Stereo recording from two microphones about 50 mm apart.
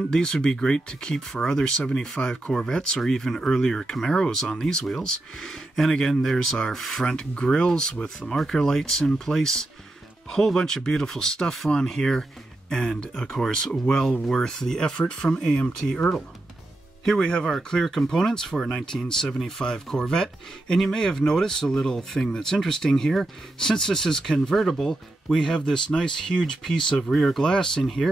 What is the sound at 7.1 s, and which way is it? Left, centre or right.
Speech, centre.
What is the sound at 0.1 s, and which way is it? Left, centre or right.
Speech, centre.